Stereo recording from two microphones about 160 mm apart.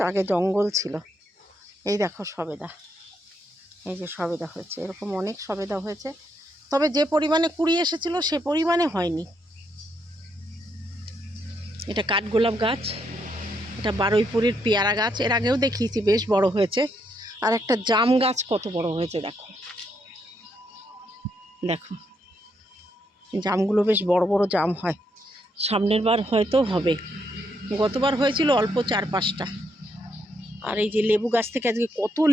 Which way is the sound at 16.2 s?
25° right (ahead or behind).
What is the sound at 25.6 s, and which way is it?
Speech, 40° right (ahead or behind).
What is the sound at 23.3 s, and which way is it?
A man's voice, 30° right (ahead or behind).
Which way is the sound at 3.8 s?
10° right (ahead or behind).